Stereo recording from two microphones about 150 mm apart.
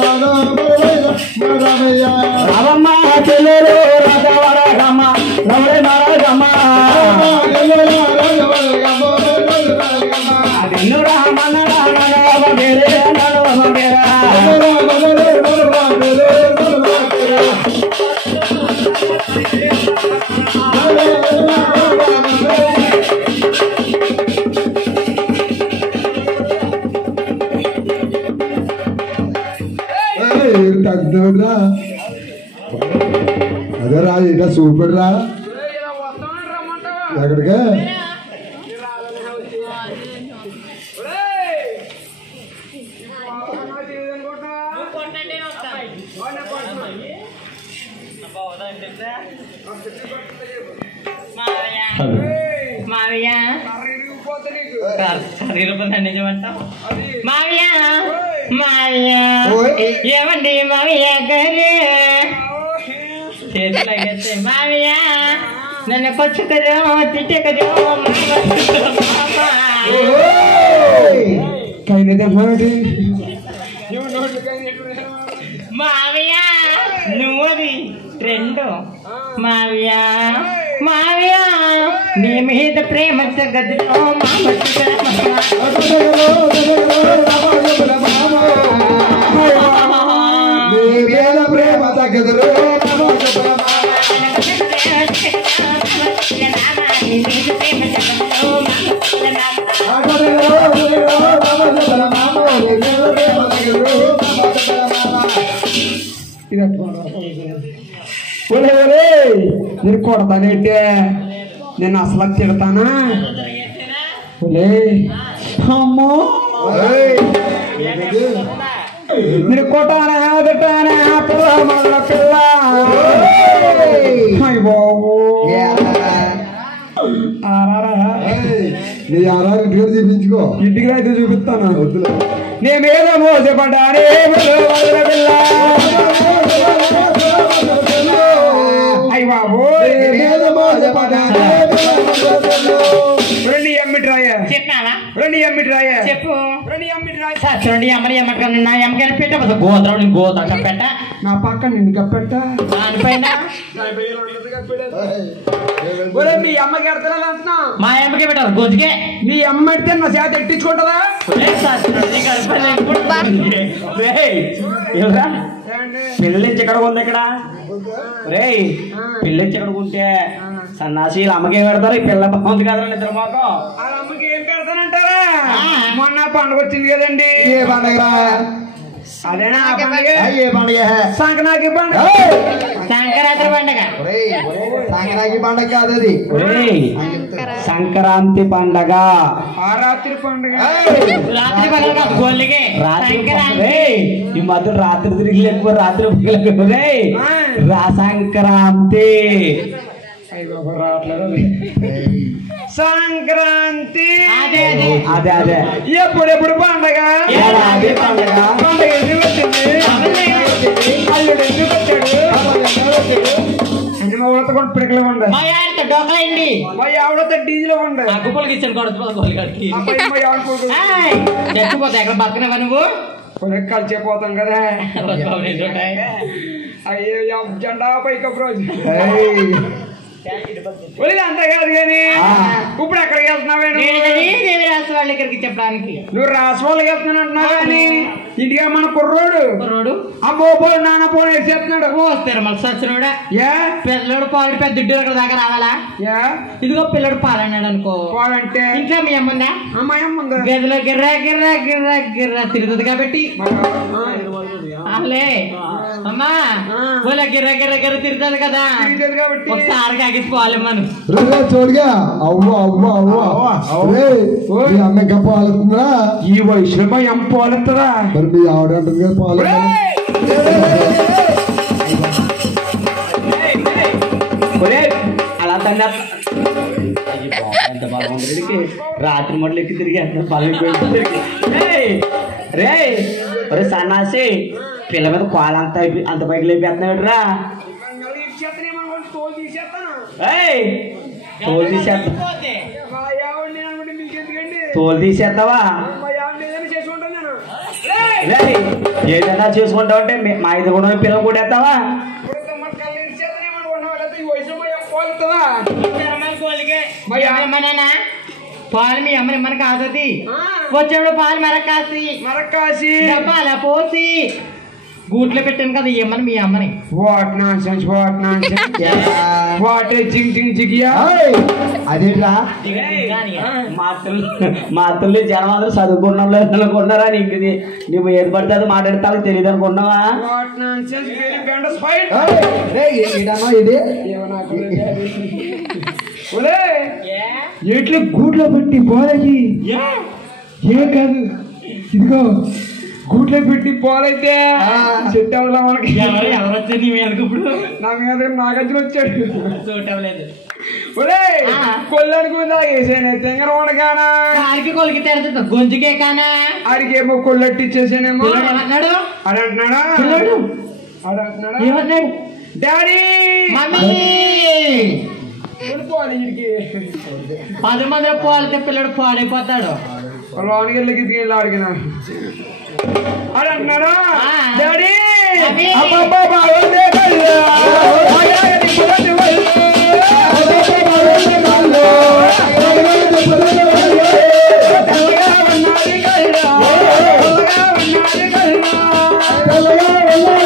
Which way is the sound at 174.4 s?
40° right (ahead or behind).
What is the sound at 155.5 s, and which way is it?
A man's voice, 35° right (ahead or behind).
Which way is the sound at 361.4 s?
45° right (ahead or behind).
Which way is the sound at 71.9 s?
45° right (ahead or behind).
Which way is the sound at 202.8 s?
45° right (ahead or behind).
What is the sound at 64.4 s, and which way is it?
Child singing, 40° right (ahead or behind).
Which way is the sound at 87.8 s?
55° right (ahead or behind).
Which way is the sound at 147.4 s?
50° right (ahead or behind).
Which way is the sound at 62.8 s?
45° right (ahead or behind).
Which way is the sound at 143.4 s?
50° right (ahead or behind).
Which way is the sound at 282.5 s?
40° right (ahead or behind).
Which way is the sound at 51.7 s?
45° right (ahead or behind).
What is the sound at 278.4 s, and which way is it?
A man's voice, 40° right (ahead or behind).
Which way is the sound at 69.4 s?
45° right (ahead or behind).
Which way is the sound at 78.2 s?
45° right (ahead or behind).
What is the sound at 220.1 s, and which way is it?
A man's voice, 45° right (ahead or behind).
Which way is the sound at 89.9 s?
50° right (ahead or behind).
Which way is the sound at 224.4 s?
50° right (ahead or behind).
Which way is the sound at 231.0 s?
50° right (ahead or behind).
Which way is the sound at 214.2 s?
45° right (ahead or behind).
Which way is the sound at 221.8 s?
45° right (ahead or behind).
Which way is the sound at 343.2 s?
45° right (ahead or behind).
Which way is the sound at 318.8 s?
45° right (ahead or behind).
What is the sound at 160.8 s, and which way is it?
A man's voice, 30° right (ahead or behind).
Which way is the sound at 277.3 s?
5° left (ahead or behind).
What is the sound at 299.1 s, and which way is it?
A woman's voice, 45° right (ahead or behind).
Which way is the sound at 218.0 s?
40° right (ahead or behind).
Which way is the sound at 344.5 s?
50° right (ahead or behind).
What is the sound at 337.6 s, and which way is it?
A man's voice, 45° right (ahead or behind).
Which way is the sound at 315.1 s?
45° right (ahead or behind).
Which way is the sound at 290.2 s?
45° right (ahead or behind).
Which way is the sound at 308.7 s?
45° right (ahead or behind).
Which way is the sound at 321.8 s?
45° right (ahead or behind).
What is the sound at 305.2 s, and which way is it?
Music, 50° right (ahead or behind).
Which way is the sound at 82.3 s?
45° right (ahead or behind).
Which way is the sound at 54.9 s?
45° right (ahead or behind).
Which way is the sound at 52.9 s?
50° right (ahead or behind).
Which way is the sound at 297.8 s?
45° right (ahead or behind).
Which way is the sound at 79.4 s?
45° right (ahead or behind).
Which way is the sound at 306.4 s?
50° right (ahead or behind).